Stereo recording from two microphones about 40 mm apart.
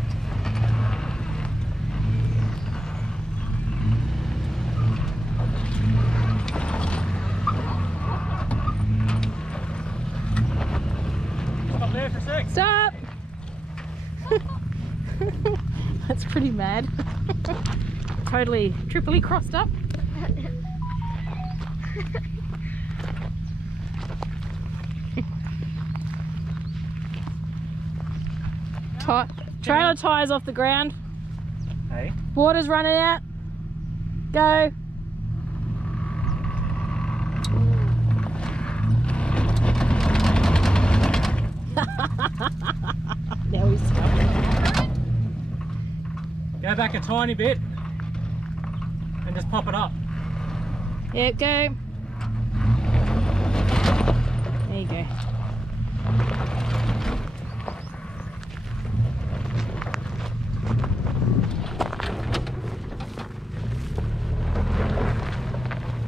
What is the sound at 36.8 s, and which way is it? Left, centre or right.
Vehicle, left.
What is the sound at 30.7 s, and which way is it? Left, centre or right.
Speech, right.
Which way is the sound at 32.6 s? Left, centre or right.
Right.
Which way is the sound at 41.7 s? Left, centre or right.
Right.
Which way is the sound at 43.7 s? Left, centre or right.
Left.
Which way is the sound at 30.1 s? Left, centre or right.
Right.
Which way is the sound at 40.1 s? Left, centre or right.
Centre.